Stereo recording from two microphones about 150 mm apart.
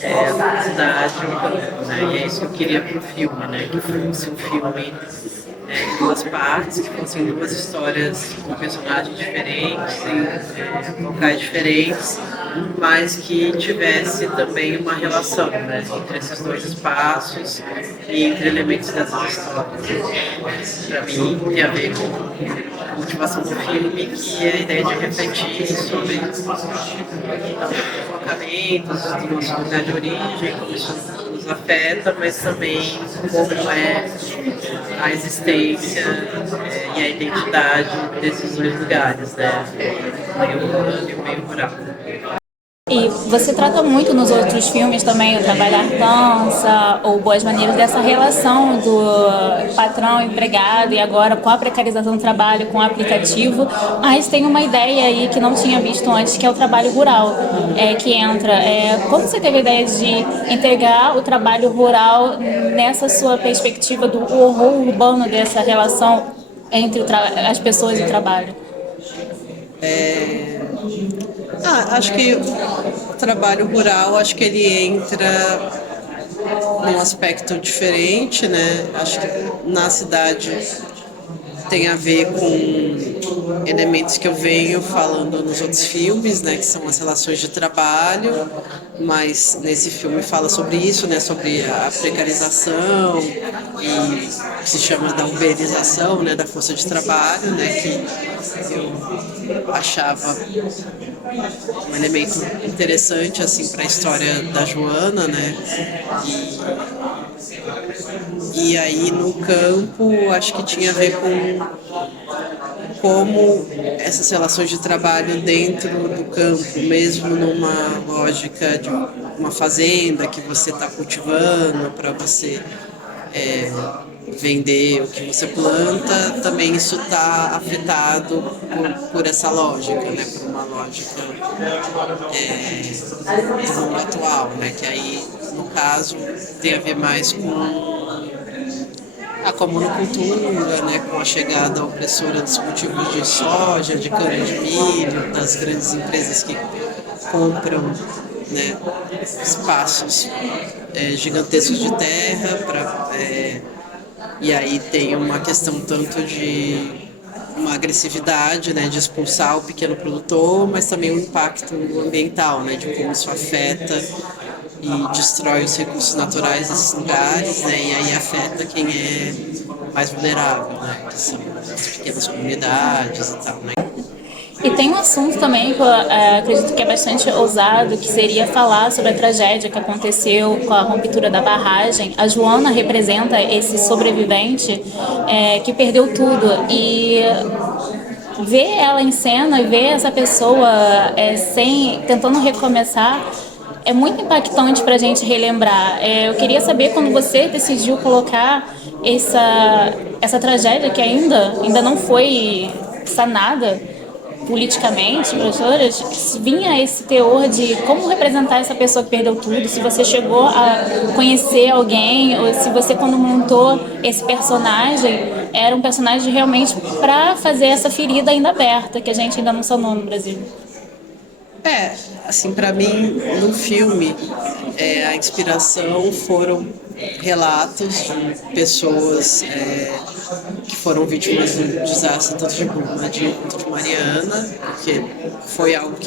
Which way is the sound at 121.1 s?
50° left (ahead or behind).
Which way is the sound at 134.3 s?
40° left (ahead or behind).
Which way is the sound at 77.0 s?
45° left (ahead or behind).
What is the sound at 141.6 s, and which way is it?
Speech, 35° left (ahead or behind).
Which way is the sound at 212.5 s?
35° right (ahead or behind).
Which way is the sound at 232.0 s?
40° left (ahead or behind).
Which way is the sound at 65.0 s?
30° right (ahead or behind).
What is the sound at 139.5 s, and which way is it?
A man's voice, 45° left (ahead or behind).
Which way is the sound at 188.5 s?
35° right (ahead or behind).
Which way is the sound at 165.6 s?
40° left (ahead or behind).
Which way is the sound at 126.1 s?
45° left (ahead or behind).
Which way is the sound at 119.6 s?
40° left (ahead or behind).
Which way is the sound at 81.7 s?
50° left (ahead or behind).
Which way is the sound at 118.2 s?
45° left (ahead or behind).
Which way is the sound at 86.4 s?
40° left (ahead or behind).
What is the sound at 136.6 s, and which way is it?
A man's voice, 45° left (ahead or behind).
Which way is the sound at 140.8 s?
40° left (ahead or behind).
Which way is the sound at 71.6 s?
50° left (ahead or behind).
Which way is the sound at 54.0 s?
35° right (ahead or behind).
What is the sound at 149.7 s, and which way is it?
A woman's voice, 45° left (ahead or behind).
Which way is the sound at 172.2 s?
35° left (ahead or behind).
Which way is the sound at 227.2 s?
45° left (ahead or behind).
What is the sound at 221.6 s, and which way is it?
A woman's voice, 45° left (ahead or behind).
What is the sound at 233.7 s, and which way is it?
Speech, 40° left (ahead or behind).